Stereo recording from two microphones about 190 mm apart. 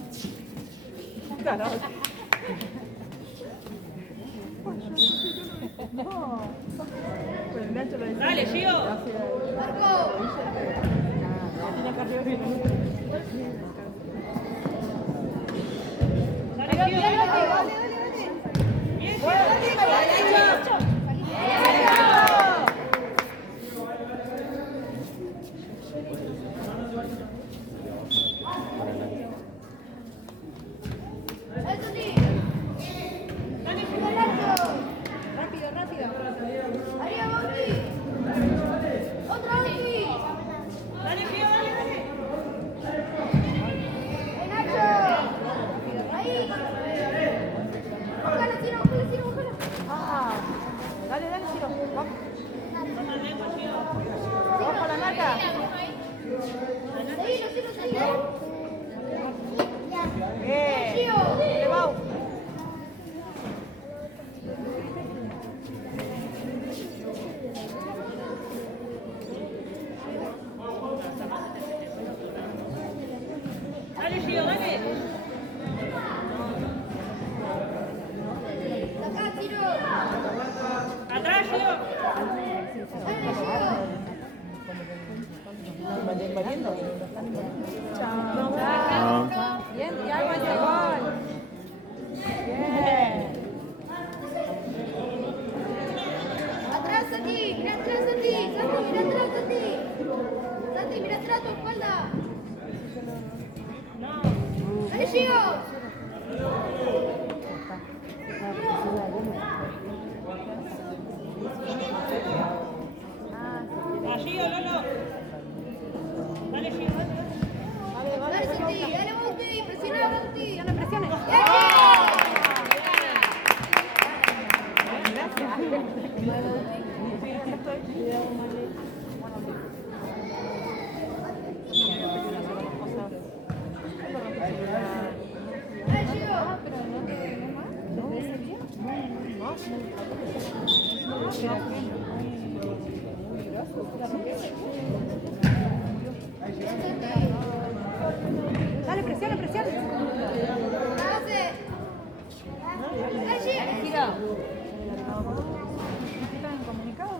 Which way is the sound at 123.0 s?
45° right (ahead or behind).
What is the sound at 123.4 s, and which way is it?
Music, 45° right (ahead or behind).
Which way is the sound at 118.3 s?
50° right (ahead or behind).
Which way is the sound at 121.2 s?
45° right (ahead or behind).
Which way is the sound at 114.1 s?
30° right (ahead or behind).